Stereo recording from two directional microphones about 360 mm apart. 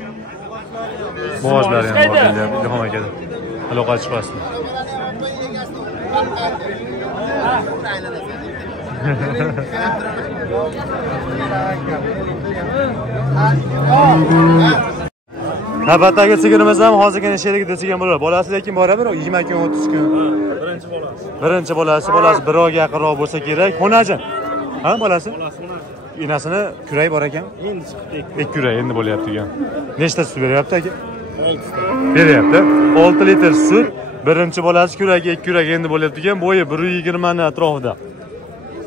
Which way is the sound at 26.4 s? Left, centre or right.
Centre.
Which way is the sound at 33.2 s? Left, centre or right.
Centre.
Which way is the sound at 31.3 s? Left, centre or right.
Right.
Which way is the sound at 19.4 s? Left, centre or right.
Centre.